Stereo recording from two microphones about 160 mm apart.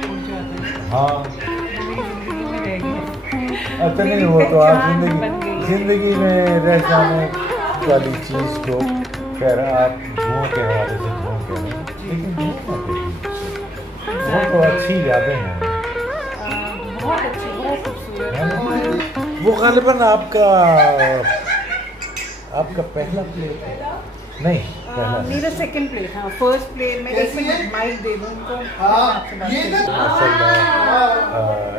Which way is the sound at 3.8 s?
15° right (ahead or behind).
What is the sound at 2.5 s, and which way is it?
Music, centre (ahead or behind).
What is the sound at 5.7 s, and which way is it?
Speech, 20° right (ahead or behind).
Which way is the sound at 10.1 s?
Centre (ahead or behind).